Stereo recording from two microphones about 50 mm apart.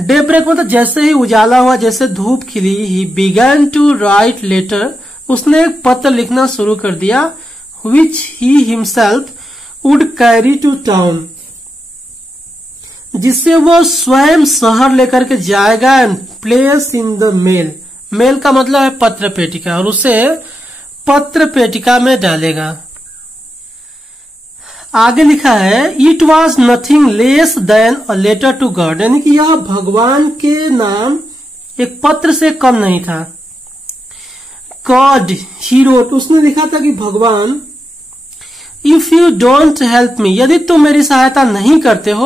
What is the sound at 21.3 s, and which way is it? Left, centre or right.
Speech, centre.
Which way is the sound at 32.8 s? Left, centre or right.
Right.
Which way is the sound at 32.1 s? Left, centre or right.
Centre.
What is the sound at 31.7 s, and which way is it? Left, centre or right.
Speech, centre.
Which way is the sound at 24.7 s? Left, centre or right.
Centre.